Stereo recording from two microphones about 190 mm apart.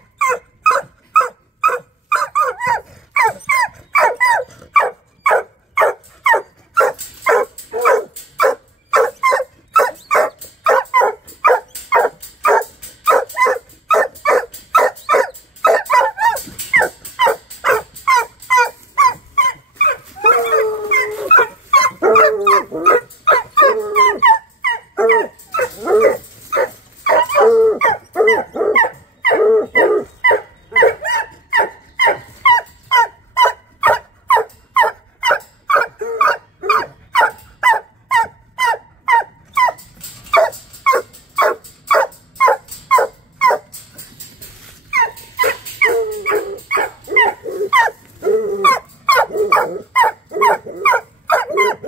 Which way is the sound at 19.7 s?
60° left (ahead or behind).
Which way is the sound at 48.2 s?
45° right (ahead or behind).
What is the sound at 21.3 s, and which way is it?
Dog, 30° left (ahead or behind).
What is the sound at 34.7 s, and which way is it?
Dog, 5° left (ahead or behind).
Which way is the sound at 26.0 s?
60° left (ahead or behind).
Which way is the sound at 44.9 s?
55° right (ahead or behind).